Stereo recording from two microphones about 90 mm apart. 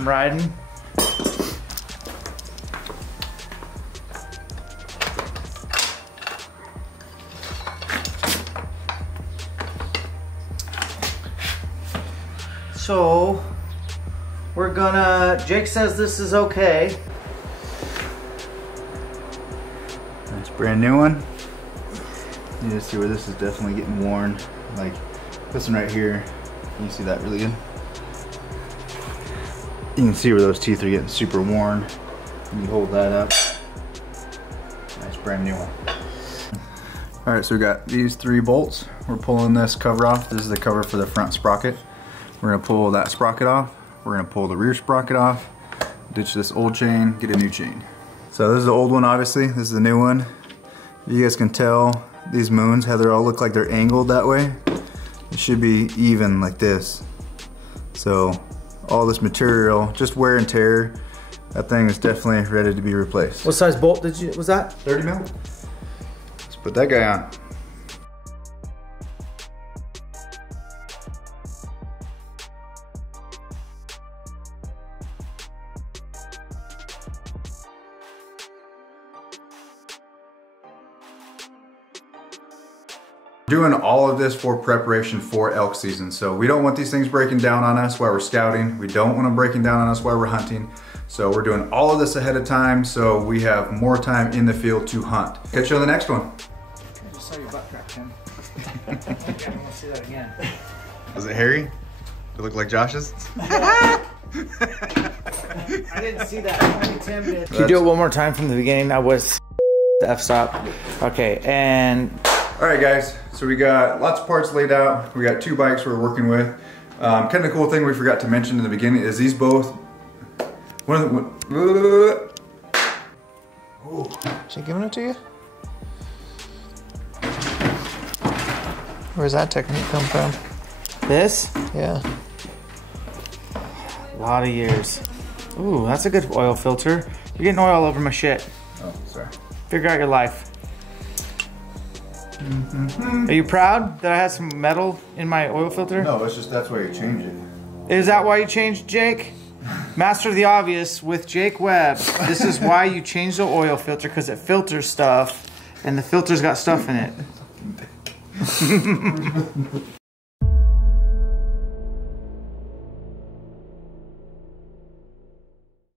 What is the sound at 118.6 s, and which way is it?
Speech, centre (ahead or behind).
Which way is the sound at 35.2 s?
Centre (ahead or behind).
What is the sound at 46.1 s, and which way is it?
Speech, 30° left (ahead or behind).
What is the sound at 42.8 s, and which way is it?
Speech, 25° left (ahead or behind).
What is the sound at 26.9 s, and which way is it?
Speech, 5° right (ahead or behind).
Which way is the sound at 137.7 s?
20° right (ahead or behind).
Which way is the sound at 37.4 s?
30° left (ahead or behind).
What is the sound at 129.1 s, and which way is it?
Speech, centre (ahead or behind).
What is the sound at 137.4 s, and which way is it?
Speech, 35° right (ahead or behind).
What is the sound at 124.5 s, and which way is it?
Speech, centre (ahead or behind).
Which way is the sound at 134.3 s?
25° right (ahead or behind).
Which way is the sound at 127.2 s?
Centre (ahead or behind).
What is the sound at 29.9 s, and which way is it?
Speech, 5° right (ahead or behind).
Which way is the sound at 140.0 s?
20° right (ahead or behind).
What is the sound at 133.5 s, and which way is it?
Music, centre (ahead or behind).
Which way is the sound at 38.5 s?
5° left (ahead or behind).